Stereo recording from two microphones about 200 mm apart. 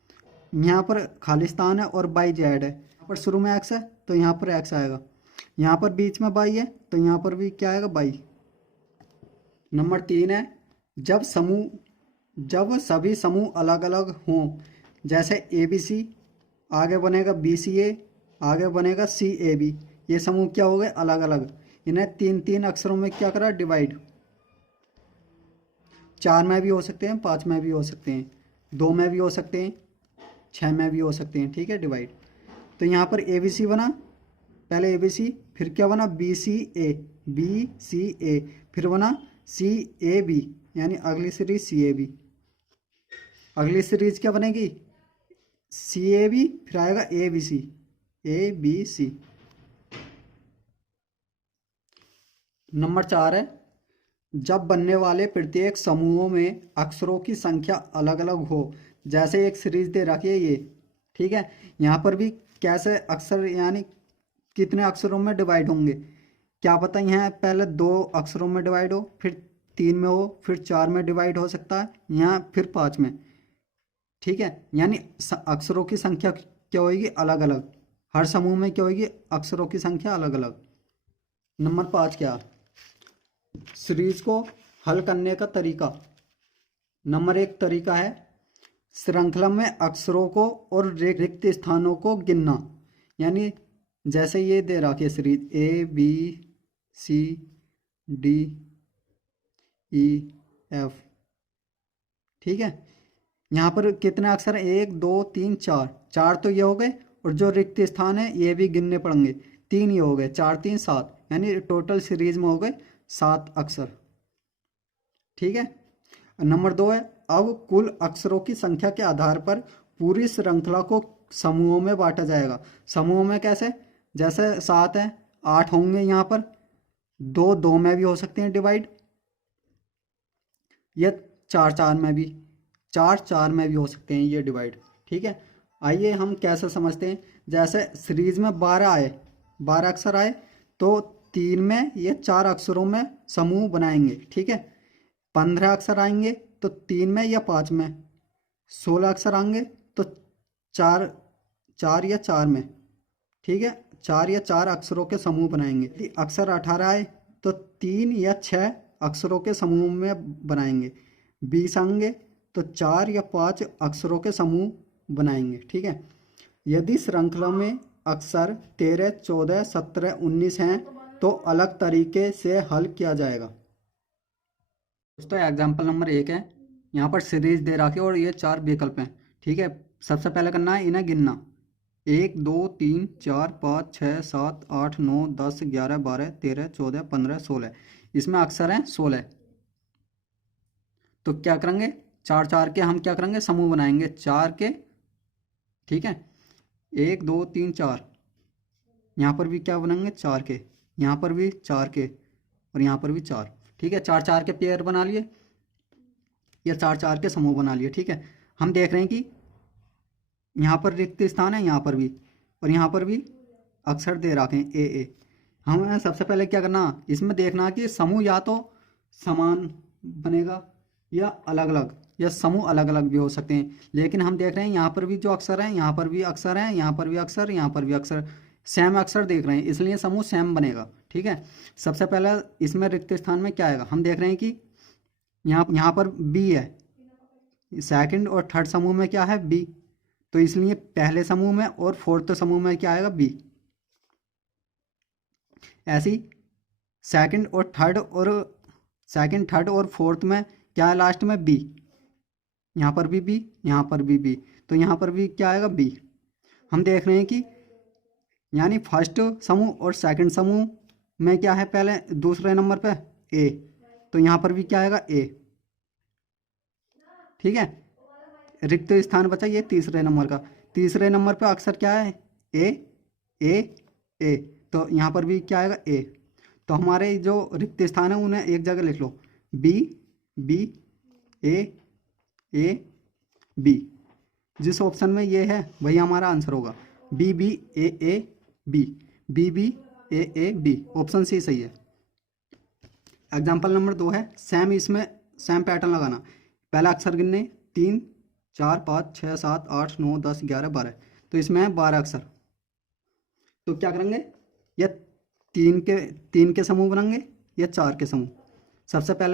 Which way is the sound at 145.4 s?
45° right (ahead or behind).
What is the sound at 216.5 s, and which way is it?
Speech, 60° right (ahead or behind).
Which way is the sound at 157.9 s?
40° right (ahead or behind).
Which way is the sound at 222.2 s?
55° right (ahead or behind).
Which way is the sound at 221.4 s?
40° right (ahead or behind).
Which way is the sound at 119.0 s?
40° right (ahead or behind).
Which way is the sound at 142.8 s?
40° right (ahead or behind).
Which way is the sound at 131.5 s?
50° right (ahead or behind).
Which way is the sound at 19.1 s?
45° right (ahead or behind).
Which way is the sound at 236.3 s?
65° right (ahead or behind).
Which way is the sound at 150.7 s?
40° right (ahead or behind).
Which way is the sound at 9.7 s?
45° right (ahead or behind).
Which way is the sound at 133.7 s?
40° right (ahead or behind).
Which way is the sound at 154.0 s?
40° right (ahead or behind).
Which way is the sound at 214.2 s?
60° right (ahead or behind).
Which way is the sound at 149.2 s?
45° right (ahead or behind).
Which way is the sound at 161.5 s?
45° right (ahead or behind).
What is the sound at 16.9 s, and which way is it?
A man's voice, 35° right (ahead or behind).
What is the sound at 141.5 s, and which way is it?
Speech, 40° right (ahead or behind).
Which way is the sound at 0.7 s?
50° right (ahead or behind).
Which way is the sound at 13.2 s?
45° right (ahead or behind).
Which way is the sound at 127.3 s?
50° right (ahead or behind).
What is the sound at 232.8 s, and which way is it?
Speech, 60° right (ahead or behind).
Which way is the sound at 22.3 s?
45° right (ahead or behind).